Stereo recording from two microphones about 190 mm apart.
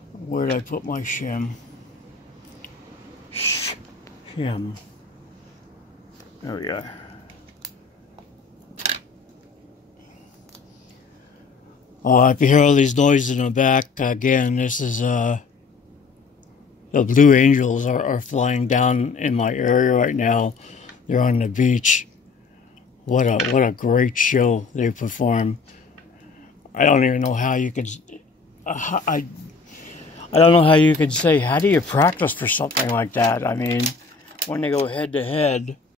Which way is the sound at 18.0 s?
40° left (ahead or behind).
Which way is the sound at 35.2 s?
30° left (ahead or behind).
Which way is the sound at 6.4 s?
20° left (ahead or behind).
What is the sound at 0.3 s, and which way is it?
Speech, 45° left (ahead or behind).